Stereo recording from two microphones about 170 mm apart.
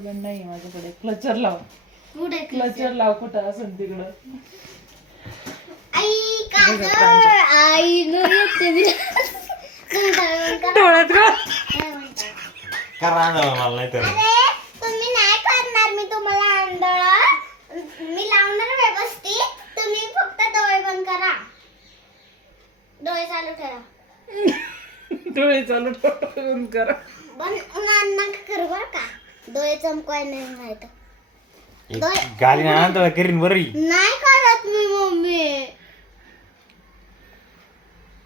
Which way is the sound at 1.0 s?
50° right (ahead or behind).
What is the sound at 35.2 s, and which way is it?
A child's voice, 30° right (ahead or behind).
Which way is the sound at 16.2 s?
30° right (ahead or behind).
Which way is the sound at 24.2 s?
55° right (ahead or behind).